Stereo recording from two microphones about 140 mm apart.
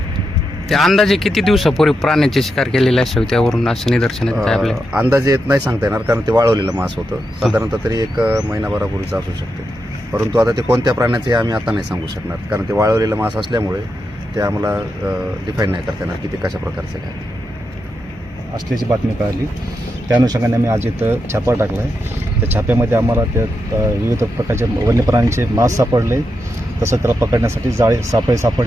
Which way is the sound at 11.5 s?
10° right (ahead or behind).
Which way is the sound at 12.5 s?
20° right (ahead or behind).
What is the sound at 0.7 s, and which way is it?
Speech, centre (ahead or behind).